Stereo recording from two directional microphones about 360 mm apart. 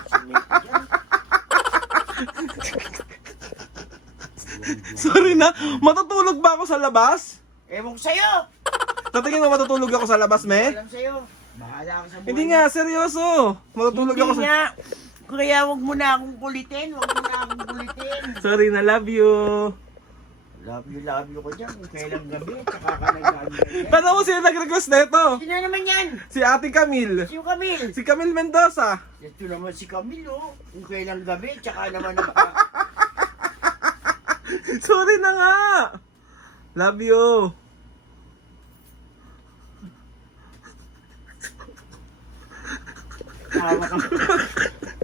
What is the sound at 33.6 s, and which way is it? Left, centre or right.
Fowl, right.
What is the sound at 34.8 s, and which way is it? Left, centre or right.
Speech, right.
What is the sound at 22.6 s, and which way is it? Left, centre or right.
Snicker, centre.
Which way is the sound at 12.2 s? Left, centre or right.
Centre.